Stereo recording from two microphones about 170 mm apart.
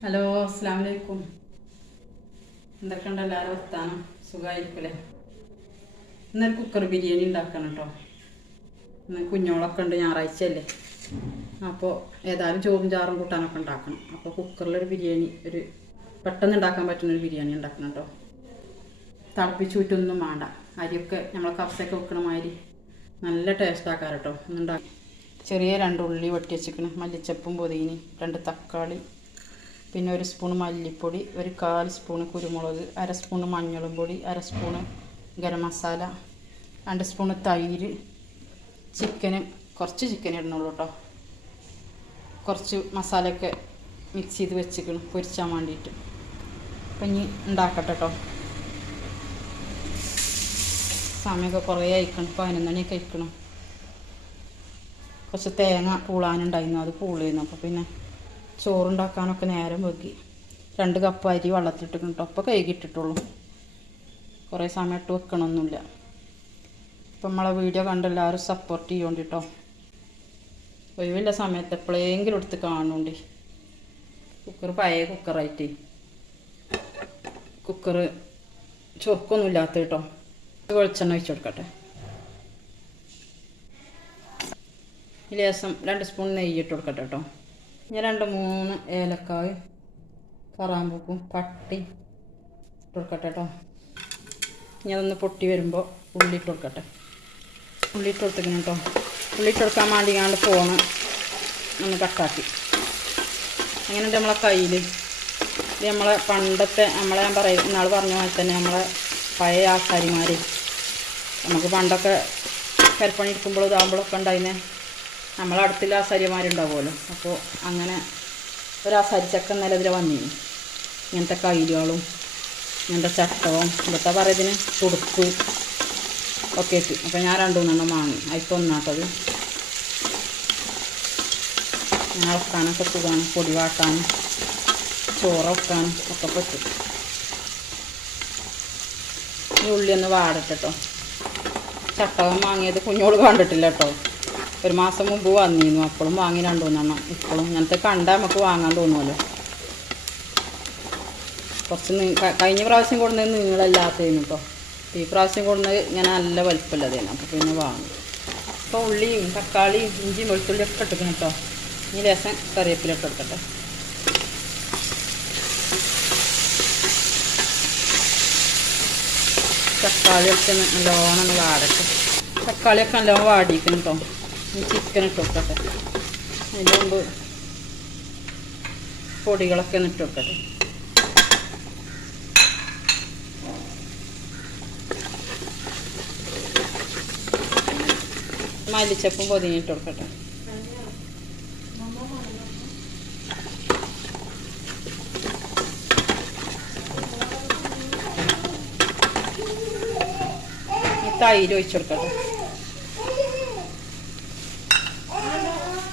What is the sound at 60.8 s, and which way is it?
Speech, centre (ahead or behind).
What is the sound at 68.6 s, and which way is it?
Speech, centre (ahead or behind).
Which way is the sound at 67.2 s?
10° left (ahead or behind).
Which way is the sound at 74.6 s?
Centre (ahead or behind).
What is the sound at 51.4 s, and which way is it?
Speech, centre (ahead or behind).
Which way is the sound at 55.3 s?
10° left (ahead or behind).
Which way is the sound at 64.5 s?
5° left (ahead or behind).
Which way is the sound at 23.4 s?
Centre (ahead or behind).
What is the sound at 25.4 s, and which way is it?
Speech, 10° left (ahead or behind).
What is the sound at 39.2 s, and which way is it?
Speech, centre (ahead or behind).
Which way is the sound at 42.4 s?
5° left (ahead or behind).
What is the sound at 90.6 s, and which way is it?
Speech, 20° left (ahead or behind).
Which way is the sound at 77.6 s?
5° left (ahead or behind).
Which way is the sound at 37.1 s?
5° left (ahead or behind).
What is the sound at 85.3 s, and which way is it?
Speech, centre (ahead or behind).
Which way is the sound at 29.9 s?
Centre (ahead or behind).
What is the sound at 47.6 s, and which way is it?
Speech, centre (ahead or behind).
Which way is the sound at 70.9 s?
Centre (ahead or behind).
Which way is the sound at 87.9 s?
10° left (ahead or behind).